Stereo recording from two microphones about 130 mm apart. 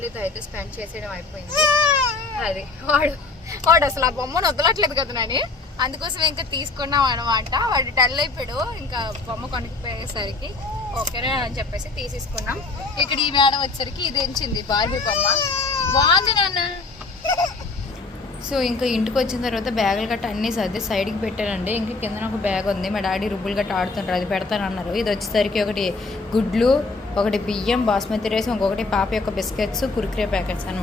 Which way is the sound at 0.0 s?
15° right (ahead or behind).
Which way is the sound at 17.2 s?
30° left (ahead or behind).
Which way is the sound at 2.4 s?
10° right (ahead or behind).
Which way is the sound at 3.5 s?
25° right (ahead or behind).